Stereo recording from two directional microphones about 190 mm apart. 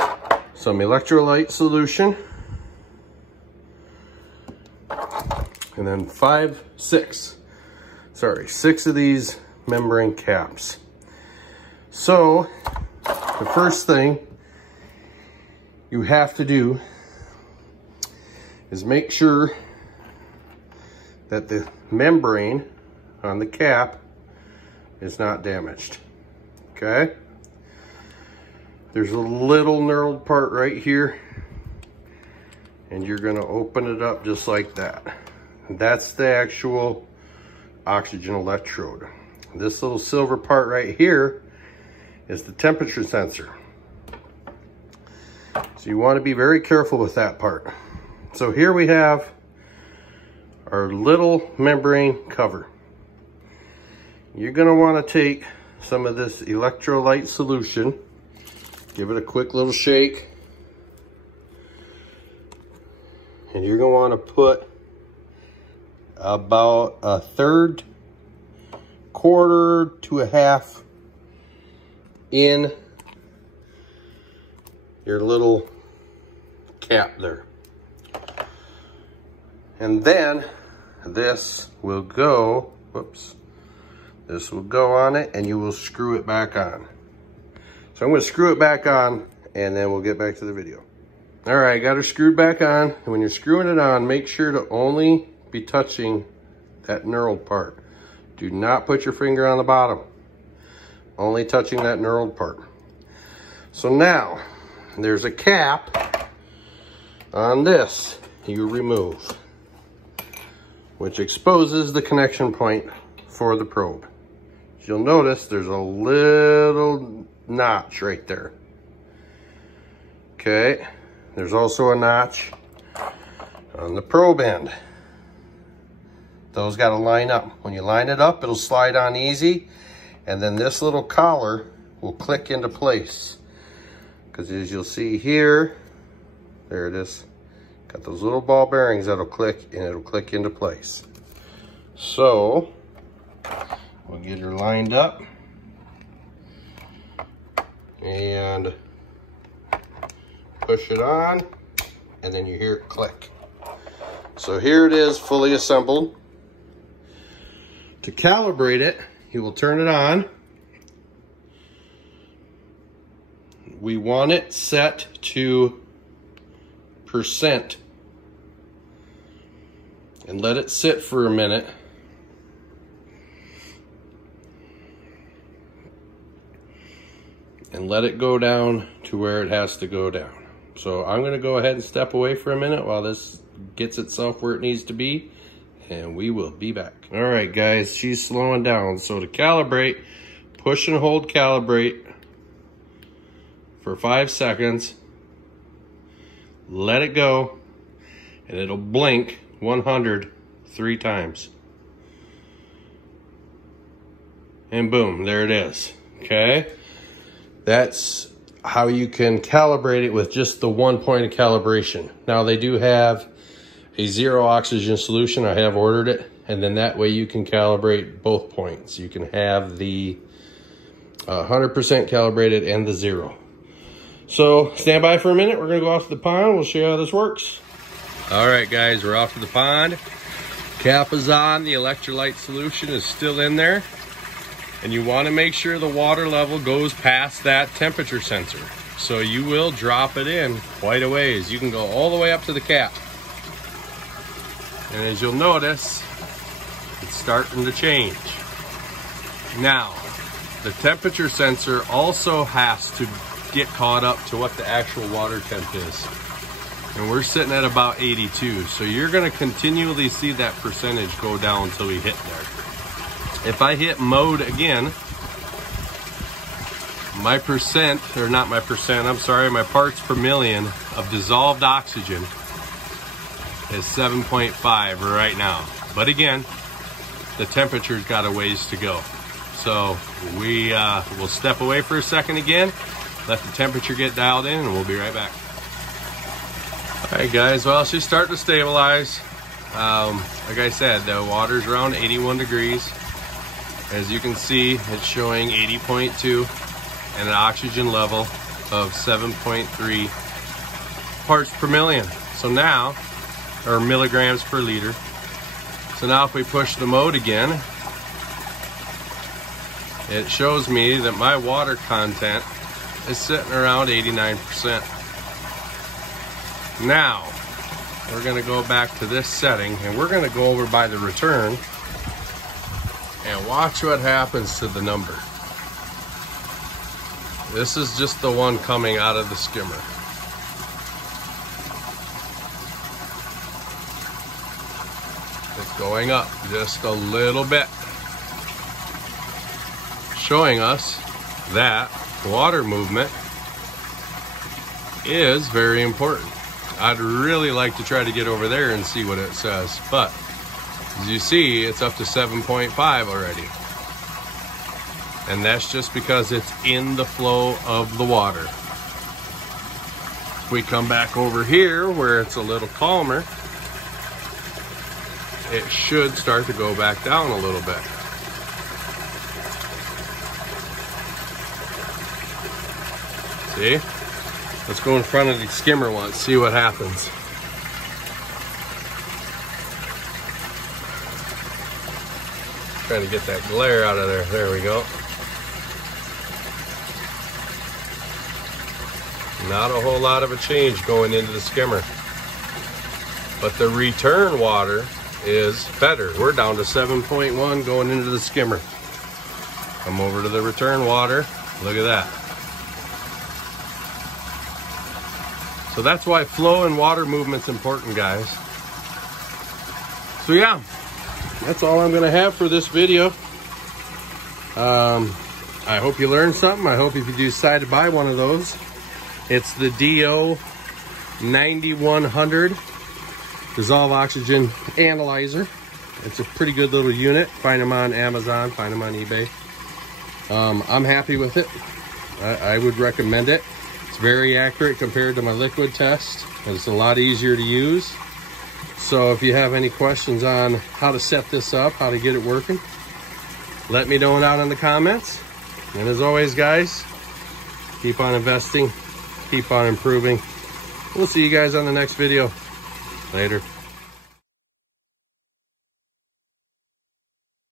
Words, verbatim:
some electrolyte solution, and then five, six, sorry, six of these membrane caps. So the first thing you have to do is make sure that the membrane on the cap is not damaged, okay? There's a little knurled part right here, and you're gonna open it up just like that. That's the actual oxygen electrode. This little silver part right here is the temperature sensor. So you want to be very careful with that part. So here we have our little membrane cover. You're going to want to take some of this electrolyte solution, give it a quick little shake, and you're going to want to put about a third, quarter to a half in your little cap there. And then this will go, whoops, this will go on it, and you will screw it back on. So I'm going to screw it back on, and then we'll get back to the video. All right, got it screwed back on. And when you're screwing it on, make sure to only be touching that knurled part. Do not put your finger on the bottom. Only touching that knurled part. So now, there's a cap on this you remove, which exposes the connection point for the probe. As you'll notice, there's a little notch right there. Okay, there's also a notch on the probe end. Those got to line up. When you line it up, it'll slide on easy, and then this little collar will click into place. Because as you'll see here, there it is. Got those little ball bearings that'll click, and it'll click into place. So we'll get her lined up, and push it on, and then you hear it click. So here it is, fully assembled. To calibrate it, you will turn it on. We want it set to percent and let it sit for a minute. And let it go down to where it has to go down. So I'm going to go ahead and step away for a minute while this gets itself where it needs to be, and we will be back. All right, guys, she's slowing down. So to calibrate, push and hold calibrate for five seconds. Let it go, and it'll blink one hundred three times. And boom, there it is, okay? That's how you can calibrate it with just the one point of calibration. Now they do have a zero oxygen solution. I have ordered it, and then that way you can calibrate both points. You can have the uh, one hundred percent calibrated and the zero. So stand by for a minute. We're gonna go off to the pond. We'll show you how this works. All right, guys, we're off to the pond. Cap is on, the electrolyte solution is still in there. And you want to make sure the water level goes past that temperature sensor. So you will drop it in quite a ways. You can go all the way up to the cap. And as you'll notice, it's starting to change. Now, the temperature sensor also has to get caught up to what the actual water temp is. And we're sitting at about eighty-two. So you're gonna continually see that percentage go down until we hit there. If I hit mode again, my percent, or not my percent, I'm sorry, my parts per million of dissolved oxygen is seven point five right now. But again, the temperature's got a ways to go. So we uh, will step away for a second again, let the temperature get dialed in, and we'll be right back. All right, guys, well, she's starting to stabilize. Um, like I said, the water's around eighty-one degrees. As you can see, it's showing eighty point two and an oxygen level of seven point three parts per million. So now, or milligrams per liter. So now if we push the mode again, it shows me that my water content is sitting around eighty-nine percent. Now, we're gonna go back to this setting and we're gonna go over by the return and watch what happens to the number. This is just the one coming out of the skimmer. It's going up just a little bit, showing us that water movement is very important. I'd really like to try to get over there and see what it says, but as you see, it's up to seven point five already. And that's just because it's in the flow of the water. If we come back over here where it's a little calmer, it should start to go back down a little bit. See? Let's go in front of the skimmer once, see what happens. Trying to get that glare out of there. There we go. Not a whole lot of a change going into the skimmer. But the return water is better. We're down to seven point one going into the skimmer. Come over to the return water. Look at that. So that's why flow and water movement's important, guys. So yeah, that's all I'm gonna have for this video. Um, I hope you learned something. I hope if you decide to buy one of those, it's the D O ninety-one hundred Dissolve Oxygen Analyzer. It's a pretty good little unit. Find them on Amazon, find them on eBay. Um, I'm happy with it. I, I would recommend it. It's very accurate compared to my liquid test, and it's a lot easier to use. So if you have any questions on how to set this up, how to get it working, let me know down in the comments. And as always, guys, keep on investing, keep on improving. We'll see you guys on the next video. Later.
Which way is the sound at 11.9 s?
15° right (ahead or behind).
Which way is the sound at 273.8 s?
10° right (ahead or behind).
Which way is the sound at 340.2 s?
5° right (ahead or behind).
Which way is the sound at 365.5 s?
10° right (ahead or behind).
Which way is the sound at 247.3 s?
10° right (ahead or behind).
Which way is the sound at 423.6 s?
15° right (ahead or behind).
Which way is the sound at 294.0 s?
5° right (ahead or behind).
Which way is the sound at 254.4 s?
Centre (ahead or behind).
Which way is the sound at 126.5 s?
Centre (ahead or behind).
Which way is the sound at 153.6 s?
10° right (ahead or behind).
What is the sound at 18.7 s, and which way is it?
Speech, 20° right (ahead or behind).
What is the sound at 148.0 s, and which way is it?
Speech, 20° left (ahead or behind).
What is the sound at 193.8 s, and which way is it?
Speech, 5° right (ahead or behind).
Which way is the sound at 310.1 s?
5° right (ahead or behind).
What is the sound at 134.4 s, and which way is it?
Speech, 5° right (ahead or behind).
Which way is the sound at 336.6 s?
5° right (ahead or behind).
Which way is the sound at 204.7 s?
5° right (ahead or behind).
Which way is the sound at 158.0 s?
15° right (ahead or behind).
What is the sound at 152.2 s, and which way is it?
Speech, 20° left (ahead or behind).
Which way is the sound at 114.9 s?
10° right (ahead or behind).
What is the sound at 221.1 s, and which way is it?
Speech, 10° right (ahead or behind).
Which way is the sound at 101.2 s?
5° right (ahead or behind).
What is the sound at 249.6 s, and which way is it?
Speech, 10° right (ahead or behind).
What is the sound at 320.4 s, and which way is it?
Speech, 15° right (ahead or behind).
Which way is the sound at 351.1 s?
5° right (ahead or behind).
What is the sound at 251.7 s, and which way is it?
Speech, 10° right (ahead or behind).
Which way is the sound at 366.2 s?
10° right (ahead or behind).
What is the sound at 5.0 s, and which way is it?
Vehicle, centre (ahead or behind).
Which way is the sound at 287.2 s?
10° right (ahead or behind).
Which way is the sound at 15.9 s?
20° right (ahead or behind).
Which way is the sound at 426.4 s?
20° right (ahead or behind).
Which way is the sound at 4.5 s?
15° right (ahead or behind).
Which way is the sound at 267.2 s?
10° right (ahead or behind).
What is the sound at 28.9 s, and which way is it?
Speech, 10° right (ahead or behind).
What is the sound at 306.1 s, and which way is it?
Speech, 10° right (ahead or behind).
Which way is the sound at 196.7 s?
5° right (ahead or behind).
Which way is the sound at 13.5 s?
15° right (ahead or behind).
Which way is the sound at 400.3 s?
10° right (ahead or behind).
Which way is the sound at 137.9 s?
5° right (ahead or behind).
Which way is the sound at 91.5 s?
10° right (ahead or behind).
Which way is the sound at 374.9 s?
5° right (ahead or behind).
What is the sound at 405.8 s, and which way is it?
Speech, 10° right (ahead or behind).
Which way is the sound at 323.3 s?
Centre (ahead or behind).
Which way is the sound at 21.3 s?
15° right (ahead or behind).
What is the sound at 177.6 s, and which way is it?
Speech, 10° right (ahead or behind).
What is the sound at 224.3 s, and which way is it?
Speech, 10° right (ahead or behind).